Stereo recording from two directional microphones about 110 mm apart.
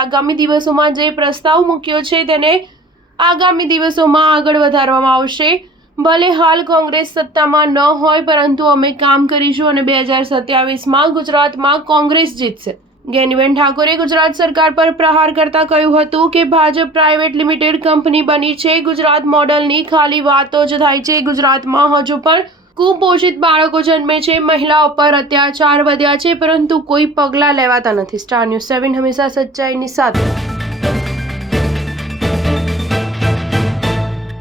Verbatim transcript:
આગામી દિવસોમાં જે પ્રસ્તાવ મૂક્યો છે તેને આગામી દિવસોમાં આગળ વધારવામાં આવશે। ભલે હાલ કોંગ્રેસ સત્તામાં ન હોય, પરંતુ અમે કામ કરીશું અને બે હજાર સત્યાવીસમાં ગુજરાતમાં કોંગ્રેસ જીતશે। જ્ઞાનીબેન ઠાકોરે ગુજરાત સરકાર પર પ્રહાર કરતા કહ્યું હતું કે ભાજપ પ્રાઇવેટ લિમિટેડ કંપની બની છે। ગુજરાત મોડલની ખાલી વાતો જ થાય છે। ગુજરાતમાં હજુ પણ કુપોષિત બાળકો જન્મે છે, મહિલાઓ પર અત્યાચાર વધ્યા છે, પરંતુ કોઈ પગલાં લેવાતા નથી। સ્ટાર ન્યૂઝ સેવન હંમેશા સચ્ચાઈની સાથે।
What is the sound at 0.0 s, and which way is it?
A woman's voice, 40° right (ahead or behind).